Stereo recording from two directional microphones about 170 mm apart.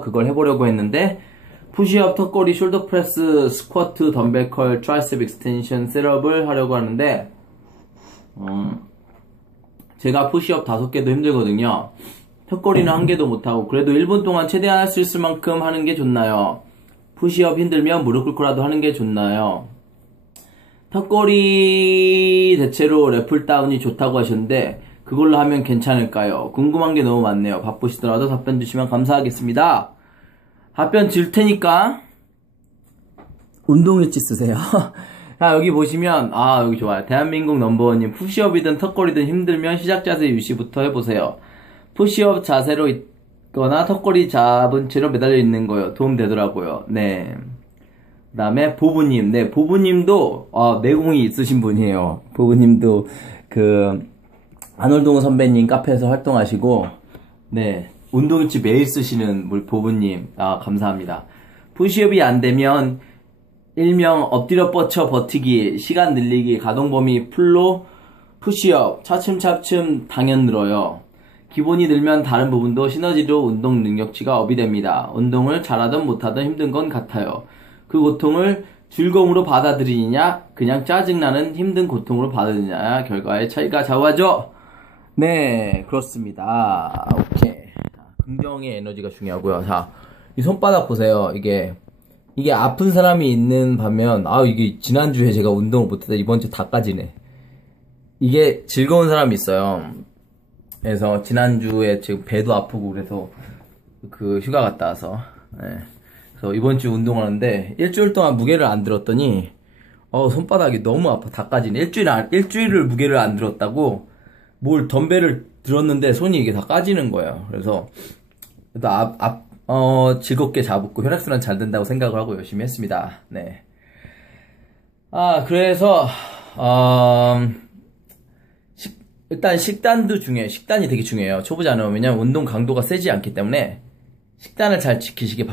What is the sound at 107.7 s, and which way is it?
Speech, 20° right (ahead or behind).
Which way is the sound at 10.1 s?
20° right (ahead or behind).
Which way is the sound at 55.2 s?
30° right (ahead or behind).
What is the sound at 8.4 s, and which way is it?
Speech, 15° right (ahead or behind).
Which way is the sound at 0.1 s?
10° right (ahead or behind).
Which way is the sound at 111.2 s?
20° right (ahead or behind).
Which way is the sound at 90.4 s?
30° left (ahead or behind).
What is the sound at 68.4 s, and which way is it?
A man's voice, 25° right (ahead or behind).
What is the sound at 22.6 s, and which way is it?
Speech, 20° right (ahead or behind).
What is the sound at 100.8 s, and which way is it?
Speech, 10° right (ahead or behind).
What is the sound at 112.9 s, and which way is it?
Speech, 10° right (ahead or behind).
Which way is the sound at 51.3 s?
15° right (ahead or behind).